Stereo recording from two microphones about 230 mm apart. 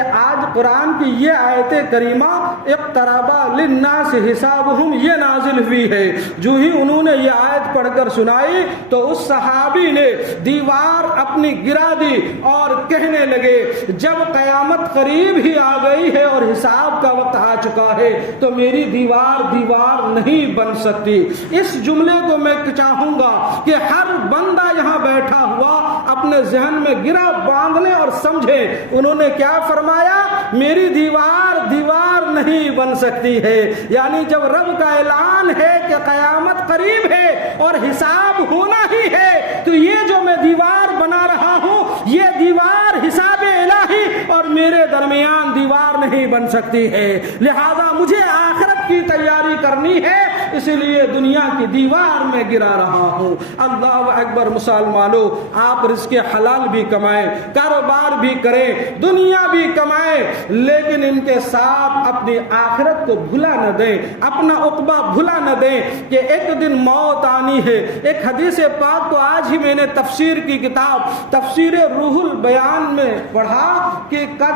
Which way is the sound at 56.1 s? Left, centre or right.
Right.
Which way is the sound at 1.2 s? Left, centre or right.
Right.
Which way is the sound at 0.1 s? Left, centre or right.
Right.